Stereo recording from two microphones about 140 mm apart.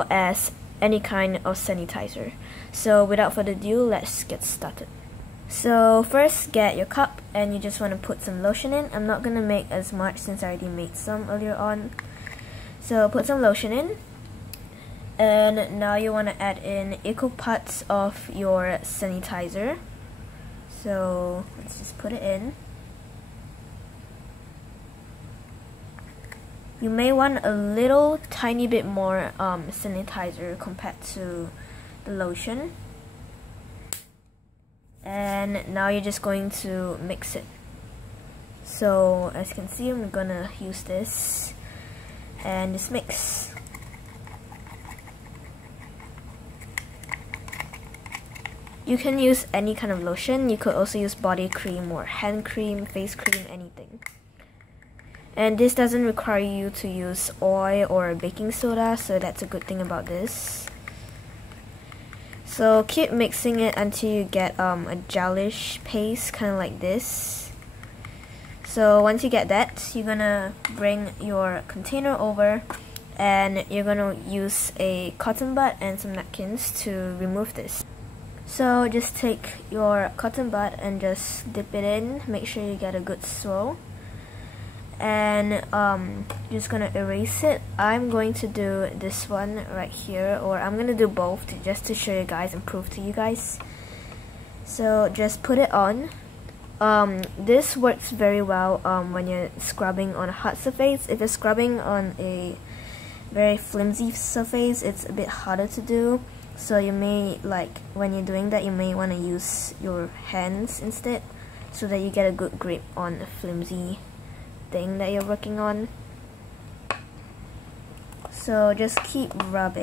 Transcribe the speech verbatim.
as any kind of sanitizer. So without further ado, let's get started. So first, get your cup and you just want to put some lotion in. I'm not going to make as much since I already made some earlier on. So put some lotion in, and now you want to add in equal parts of your sanitizer. So let's just put it in. You may want a little tiny bit more um, sanitizer compared to the lotion. And now you're just going to mix it. So as you can see, I'm gonna use this and just mix. You can use any kind of lotion. You could also use body cream or hand cream, face cream, anything. And this doesn't require you to use oil or baking soda, so that's a good thing about this. So keep mixing it until you get um, a gelish paste, kind of like this. So once you get that, you're gonna bring your container over and you're gonna use a cotton bud and some napkins to remove this. So just take your cotton bud and just dip it in, make sure you get a good swirl. And um, you're just gonna erase it. I'm going to do this one right here, or I'm gonna do both to, just to show you guys and prove to you guys. So just put it on. Um, this works very well um, when you're scrubbing on a hard surface. If you're scrubbing on a very flimsy surface, it's a bit harder to do. So you may, like, when you're doing that, you may want to use your hands instead, so that you get a good grip on a flimsy thing that you're working on. So just keep rubbing.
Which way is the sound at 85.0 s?
10° left (ahead or behind).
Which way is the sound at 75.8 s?
Centre (ahead or behind).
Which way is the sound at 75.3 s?
15° left (ahead or behind).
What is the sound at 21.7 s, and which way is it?
A woman's voice, 15° left (ahead or behind).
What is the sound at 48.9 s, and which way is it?
Speech, centre (ahead or behind).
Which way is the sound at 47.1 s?
15° left (ahead or behind).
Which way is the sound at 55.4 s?
Centre (ahead or behind).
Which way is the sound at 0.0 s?
5° right (ahead or behind).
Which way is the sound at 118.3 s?
20° left (ahead or behind).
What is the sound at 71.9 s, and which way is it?
A woman's voice, 10° left (ahead or behind).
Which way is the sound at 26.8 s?
15° left (ahead or behind).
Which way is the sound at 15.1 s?
35° left (ahead or behind).